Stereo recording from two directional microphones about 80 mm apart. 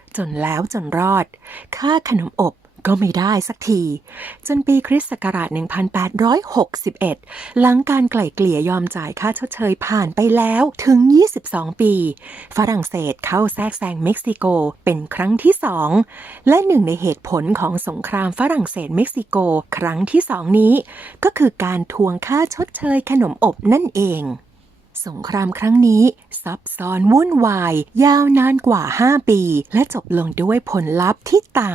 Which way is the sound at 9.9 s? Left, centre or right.
Right.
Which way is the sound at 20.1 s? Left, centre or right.
Centre.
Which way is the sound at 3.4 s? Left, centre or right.
Right.